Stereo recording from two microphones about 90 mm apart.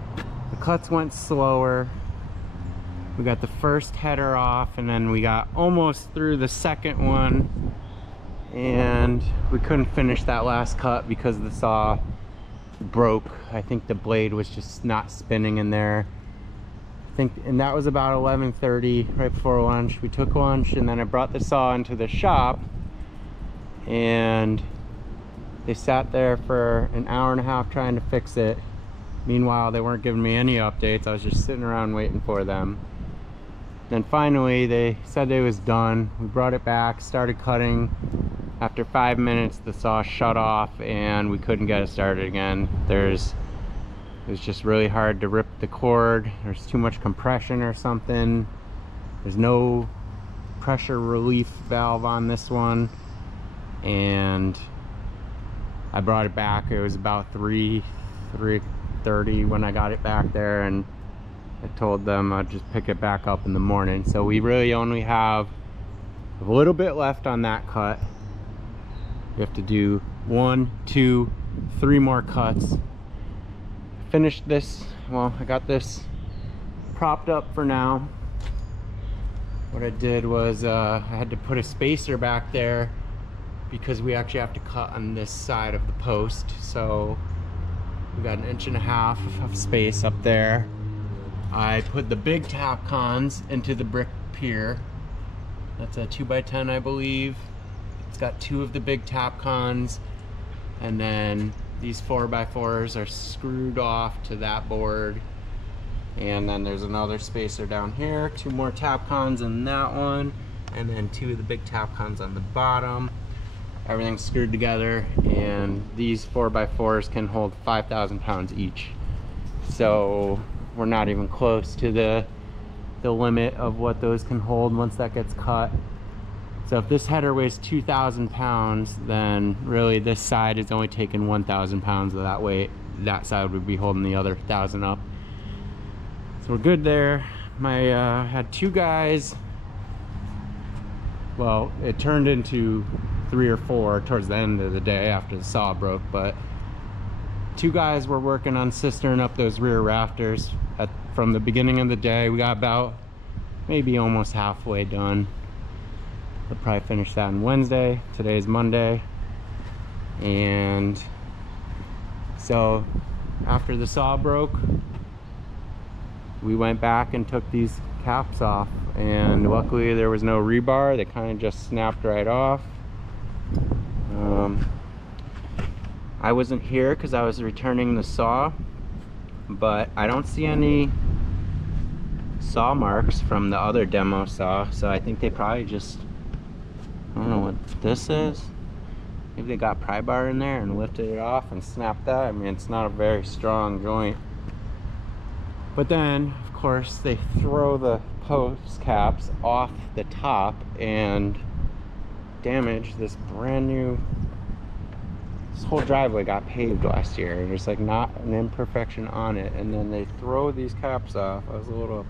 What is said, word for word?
The cuts went slower. We got the first header off, and then we got almost through the second one, and we couldn't finish that last cut because the saw broke. I think the blade was just not spinning in there. I think, and that was about eleven thirty, right before lunch. We took lunch, and then I brought the saw into the shop, and they sat there for an hour and a half trying to fix it. Meanwhile, they weren't giving me any updates. I was just sitting around waiting for them. Then finally, they said it was done. We brought it back, started cutting. After five minutes, the saw shut off, and we couldn't get it started again. There's, it was just really hard to rip the cord. There's too much compression or something. There's no pressure relief valve on this one, and I brought it back. It was about three thirty when I got it back there, and I told them I'd just pick it back up in the morning. So we really only have a little bit left on that cut. We have to do one, two, three more cuts. Finished this, well, I got this propped up for now. What I did was uh, I had to put a spacer back there because we actually have to cut on this side of the post. So we got an inch and a half of space up there. I put the big Tapcons into the brick pier. That's a two by ten, I believe. It's got two of the big Tapcons, and then these four by fours are screwed off to that board. And then there's another spacer down here, two more Tapcons in that one, and then two of the big Tapcons on the bottom. Everything's screwed together, and these four by fours can hold five thousand pounds each. So we're not even close to the the limit of what those can hold once that gets cut. So if this header weighs two thousand pounds, then really this side is only taking one thousand pounds of that weight. That side would be holding the other thousand up. So we're good there. My uh, had two guys. Well, it turned into three or four towards the end of the day after the saw broke, but two guys were working on cistern up those rear rafters at, from the beginning of the day. We got about maybe almost halfway done. We'll probably finish that on Wednesday. Today's Monday. And so after the saw broke, we went back and took these caps off, and luckily there was no rebar. They kind of just snapped right off. Um, I wasn't here because I was returning the saw, but I don't see any saw marks from the other demo saw, so I think they probably just, I don't know what this is. Maybe they got pry bar in there and lifted it off and snapped that. I mean, it's not a very strong joint. But then, of course, they throw the post caps off the top and damage this brand new, this whole driveway got paved last year, and there's like not an imperfection on it, and then they throw these caps off. I was a little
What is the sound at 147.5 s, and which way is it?
Speech, 30° right (ahead or behind).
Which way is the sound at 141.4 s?
30° right (ahead or behind).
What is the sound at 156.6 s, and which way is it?
Speech, 35° right (ahead or behind).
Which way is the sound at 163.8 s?
25° right (ahead or behind).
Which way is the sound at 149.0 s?
30° right (ahead or behind).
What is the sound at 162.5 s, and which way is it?
Speech, 35° right (ahead or behind).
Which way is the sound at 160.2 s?
30° right (ahead or behind).